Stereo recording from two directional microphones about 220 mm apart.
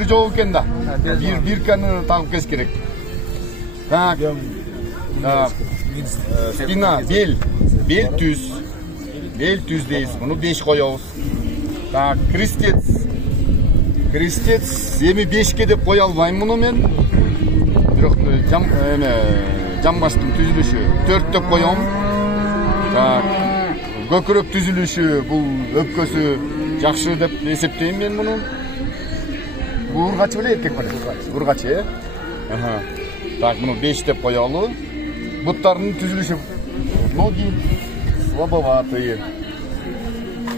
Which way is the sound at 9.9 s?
30° right (ahead or behind).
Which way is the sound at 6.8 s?
30° right (ahead or behind).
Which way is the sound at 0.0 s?
25° right (ahead or behind).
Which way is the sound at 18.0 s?
25° right (ahead or behind).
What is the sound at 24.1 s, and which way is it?
Speech, 25° right (ahead or behind).